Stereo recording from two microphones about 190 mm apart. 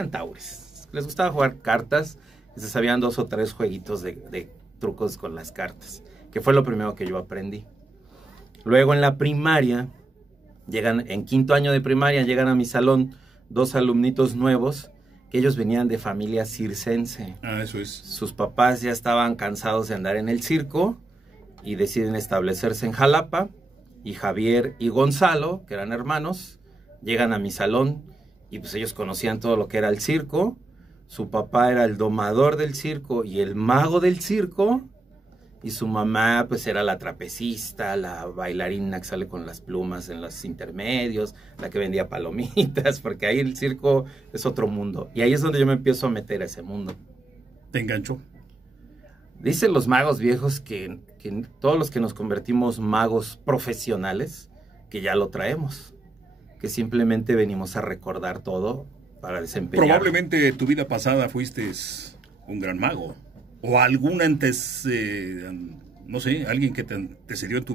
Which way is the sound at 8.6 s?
Centre (ahead or behind).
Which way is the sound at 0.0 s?
5° right (ahead or behind).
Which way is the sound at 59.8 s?
65° right (ahead or behind).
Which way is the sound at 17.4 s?
60° right (ahead or behind).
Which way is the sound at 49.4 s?
Centre (ahead or behind).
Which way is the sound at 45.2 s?
Centre (ahead or behind).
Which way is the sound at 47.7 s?
65° right (ahead or behind).